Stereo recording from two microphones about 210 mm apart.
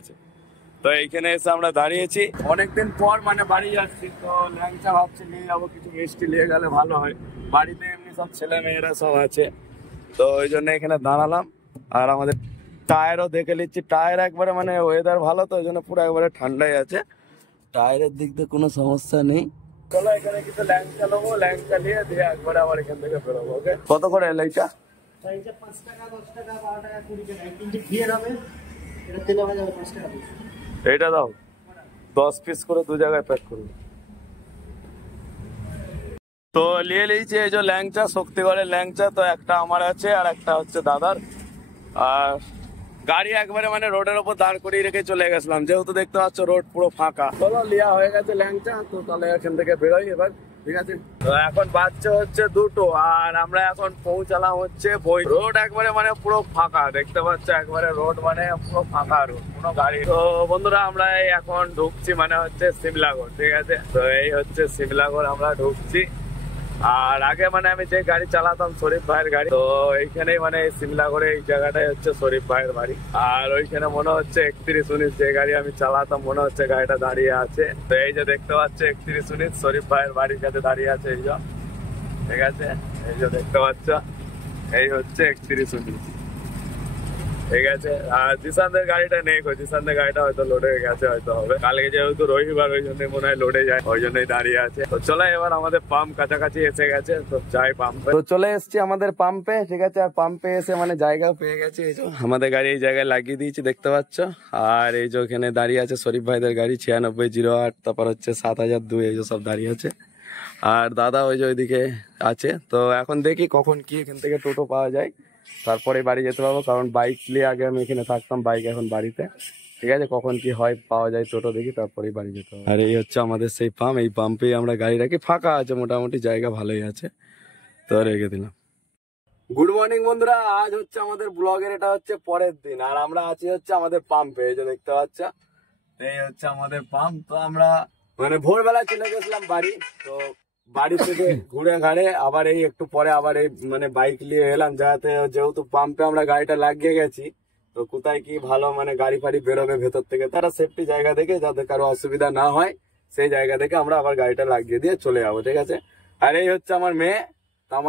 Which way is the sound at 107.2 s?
Centre (ahead or behind).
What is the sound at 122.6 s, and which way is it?
Speech, 30° right (ahead or behind).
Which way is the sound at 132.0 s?
15° right (ahead or behind).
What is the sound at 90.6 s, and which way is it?
Speech, 10° right (ahead or behind).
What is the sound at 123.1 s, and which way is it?
Speech, 5° right (ahead or behind).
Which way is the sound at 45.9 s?
Centre (ahead or behind).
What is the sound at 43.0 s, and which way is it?
Speech, 5° right (ahead or behind).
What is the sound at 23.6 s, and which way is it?
Speech, 15° right (ahead or behind).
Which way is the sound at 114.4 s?
10° left (ahead or behind).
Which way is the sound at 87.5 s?
5° right (ahead or behind).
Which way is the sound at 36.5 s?
5° right (ahead or behind).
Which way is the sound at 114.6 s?
5° right (ahead or behind).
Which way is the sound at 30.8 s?
15° right (ahead or behind).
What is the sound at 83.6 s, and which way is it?
Speech, 5° right (ahead or behind).